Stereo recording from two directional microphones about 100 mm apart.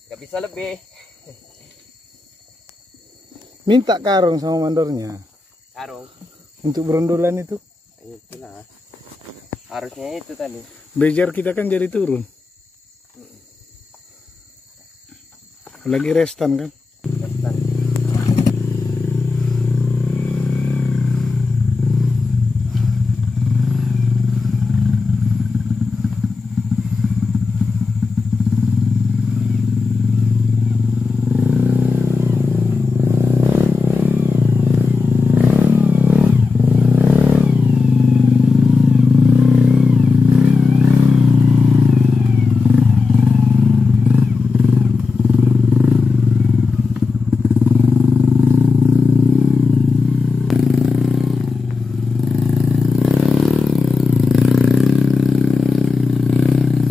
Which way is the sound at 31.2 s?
10° right (ahead or behind).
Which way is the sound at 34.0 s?
15° right (ahead or behind).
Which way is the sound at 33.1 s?
25° right (ahead or behind).